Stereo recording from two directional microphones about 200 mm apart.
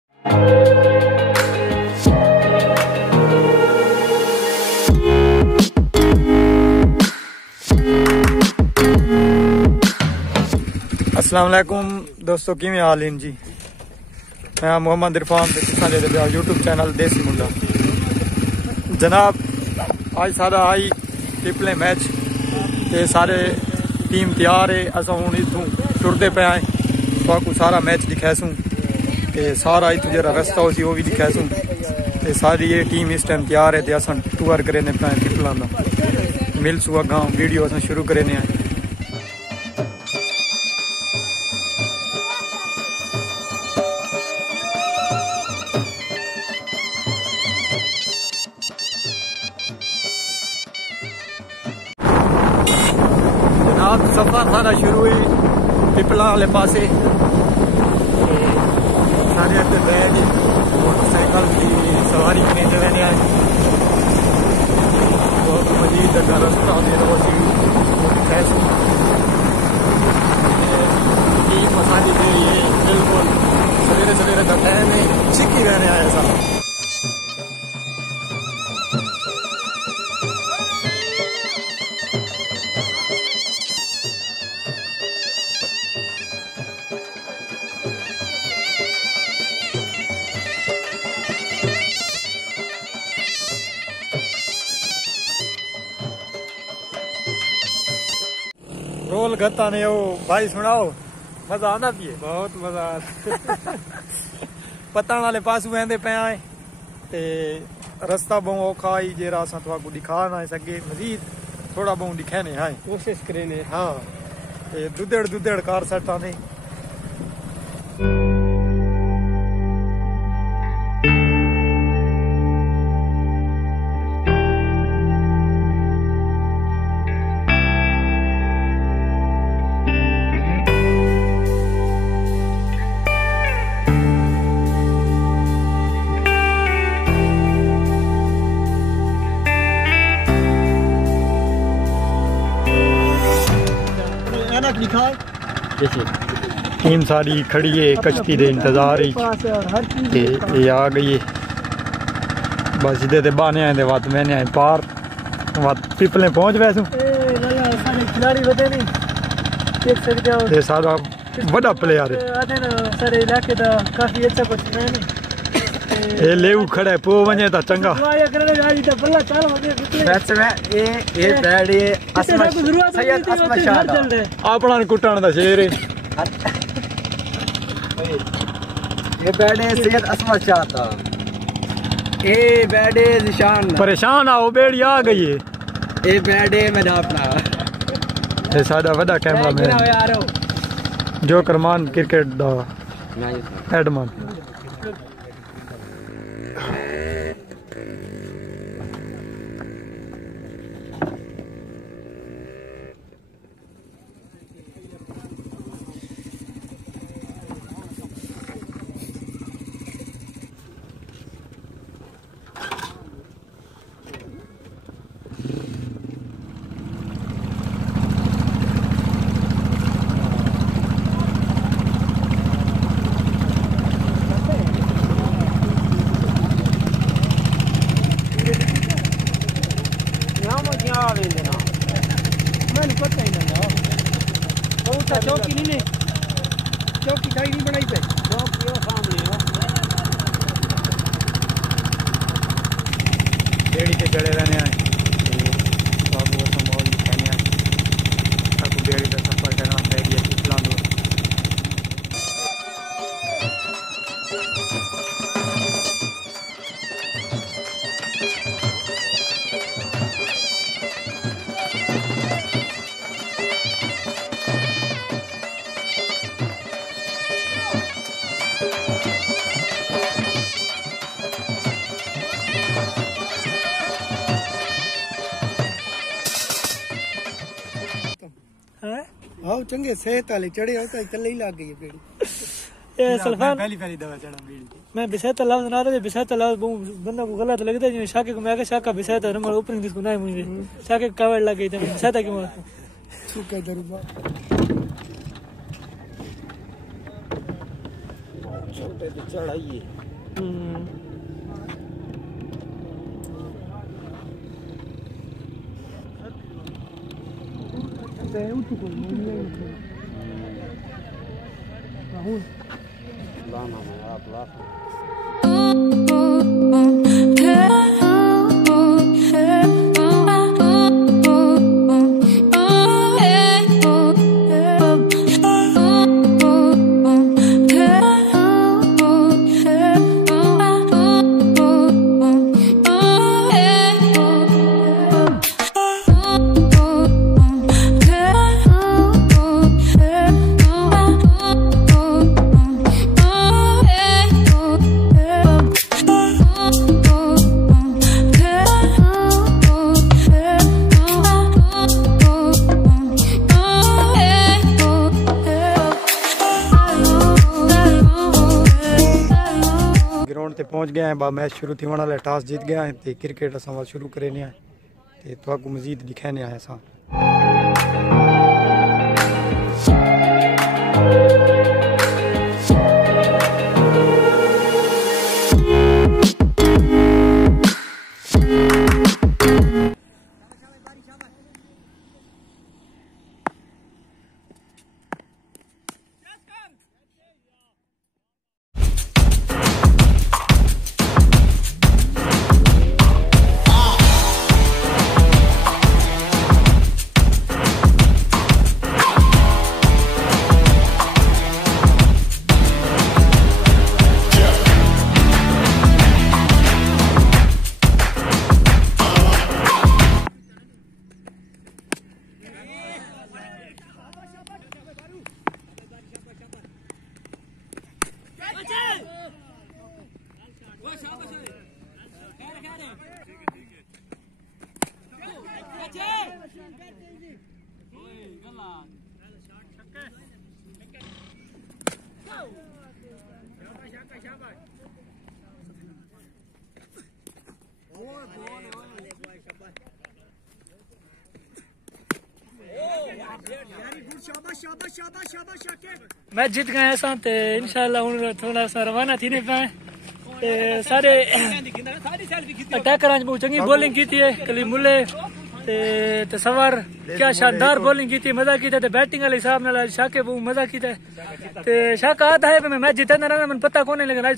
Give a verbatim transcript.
अस्सलाम वालेकुम दोस्तों, किवें हाल हैं जी। मैं मोहम्मद इरफान यूट्यूब चैनल देसी मुल्ला। जनाब आज सारा आई ट्रिपले मैच ते सारे टीम तैयार है। अस हूँ इतों टुरते पे आए तो सारा मैच दिखासूँ ते सारा इतों जरा रस्ता उसी वो भी दिखासूँ ते सारी ये टीम इस टाइम तैयार है। अस टूर करे पे ट्रिपलों का मिलसूँ अगा वीडियो अस शुरू करे आए। सफर सारा शुरू हुई पिपला वाले पासे सारे अपने बैग मोटरसाइकिल की सवारी में चलने आए। बहुत मजीद का रास्ता टीम मसाली से ये बिल्कुल सवेरे सवेरे का टाइम है, चिक्की रहने आए साहब। रोल करता नहीं हो भाई, सुनाओ मजा आना भी है, बहुत मजा आता। पत्ता वाले पास वेंदे पे आए ते रास्ता बहु औखा आई जेरा असां तुहाकू दिखा ना सके, मजीद थोड़ा बहु दिखाने आए कोशिश करें। हाँ ते दुधड़ दुधड़ कार सटा ने टीम सारी खड़ी है कश्ती दे इंतजार ही आ गई है। बस इधर ते बहाने आए वत मैंने आए पार वत पिपले पहुंच वैसू ते सारा बड़ा प्लेयर है। लेऊ खड़ा है पो वने ता चंगा अपना कुटन दा शेर है। ये बैडे सैयद असमत शाह था, ये बैडे निशान परेशान आओ बेड़ी आ गई है। ये बैडे मेरा अपना ये सादा वड़ा कैमरा मैन जो करमान क्रिकेट दा हेडमैन। चौकी नहीं ने चौकी खाई नहीं बनाई पे चौकी वो सामने बेड़ी के जड़े रहने आए बाबू वो संभाल कहने आए आपको बेड़ी का सफर करना पड़ेगा। हाँ चंगे सेहत वाले चढ़े हो तो चल ही लग गई है बेड़ी ए सल्फान पहली पहली दवा चढ़ा बेड़ी मैं बिसेत लफ्ज ना दे बिसेत लफ्ज बंदा को गलत लगता है जिਵੇਂ शाके को मैं के शाका बिसेत रमल ऊपर किसको ना मुझे शाके कवर लग गई थे बिसेत क्यों छुका दरबा छोटे पे चढ़ाइए é o tudo não é Rahul lá na minha placa पहुंच गए हैं। मैच शुरू थी वाले टॉस जीत गया है तो क्रिकेट असां शुरू करें आए तो आपको मजीद दिखाने आए असां मैच जीत गए असां ते इंशाअल्लाह हुन थोड़ा सा रवाना थी ने पाए ते सारे अटैकरां में चंगी बॉलिंग की थी कली मुल्ले ते तसवर क्या शानदार बॉलिंग की थी मजा की ते बैटिंग वाले हिसाब नाल शाके वो मजा की ते शाका आता है मैं मैच जीता ना मन पता कोने लेकिन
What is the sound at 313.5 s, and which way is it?
Vehicle, 45° left (ahead or behind).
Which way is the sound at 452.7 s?
25° right (ahead or behind).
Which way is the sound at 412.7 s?
35° right (ahead or behind).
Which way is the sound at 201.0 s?
15° left (ahead or behind).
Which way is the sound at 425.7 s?
30° left (ahead or behind).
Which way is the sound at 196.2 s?
55° left (ahead or behind).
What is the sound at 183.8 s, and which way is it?
Speech, 5° left (ahead or behind).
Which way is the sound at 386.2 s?
35° right (ahead or behind).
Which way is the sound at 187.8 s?
Centre (ahead or behind).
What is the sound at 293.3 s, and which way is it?
Speech, 30° left (ahead or behind).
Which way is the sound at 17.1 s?
55° left (ahead or behind).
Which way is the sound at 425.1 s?
45° right (ahead or behind).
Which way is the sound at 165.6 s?
50° right (ahead or behind).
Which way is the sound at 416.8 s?
50° right (ahead or behind).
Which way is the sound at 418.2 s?
50° right (ahead or behind).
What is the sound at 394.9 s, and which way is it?
Music, centre (ahead or behind).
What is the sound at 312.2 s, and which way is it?
Speech, 40° left (ahead or behind).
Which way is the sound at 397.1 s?
Centre (ahead or behind).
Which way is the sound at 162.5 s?
30° right (ahead or behind).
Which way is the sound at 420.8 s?
45° left (ahead or behind).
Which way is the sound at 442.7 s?
55° left (ahead or behind).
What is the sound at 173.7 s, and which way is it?
Speech, 45° right (ahead or behind).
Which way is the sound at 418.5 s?
35° left (ahead or behind).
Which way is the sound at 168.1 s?
40° right (ahead or behind).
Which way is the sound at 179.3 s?
25° right (ahead or behind).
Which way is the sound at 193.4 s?
5° left (ahead or behind).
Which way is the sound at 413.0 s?
55° right (ahead or behind).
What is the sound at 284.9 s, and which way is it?
Speech, centre (ahead or behind).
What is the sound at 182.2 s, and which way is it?
Speech, 60° left (ahead or behind).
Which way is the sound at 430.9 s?
20° right (ahead or behind).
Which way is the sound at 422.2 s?
35° left (ahead or behind).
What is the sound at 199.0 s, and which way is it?
Chainsaw, 50° left (ahead or behind).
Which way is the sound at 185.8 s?
15° right (ahead or behind).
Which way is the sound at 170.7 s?
45° right (ahead or behind).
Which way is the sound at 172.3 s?
45° right (ahead or behind).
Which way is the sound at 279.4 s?
35° left (ahead or behind).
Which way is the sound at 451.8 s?
45° right (ahead or behind).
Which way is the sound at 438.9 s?
50° right (ahead or behind).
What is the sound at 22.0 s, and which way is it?
Vehicle, 45° left (ahead or behind).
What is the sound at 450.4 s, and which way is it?
Speech, 35° right (ahead or behind).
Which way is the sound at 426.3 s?
35° right (ahead or behind).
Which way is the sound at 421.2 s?
45° left (ahead or behind).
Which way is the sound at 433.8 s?
60° left (ahead or behind).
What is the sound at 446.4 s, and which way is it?
Speech, 20° right (ahead or behind).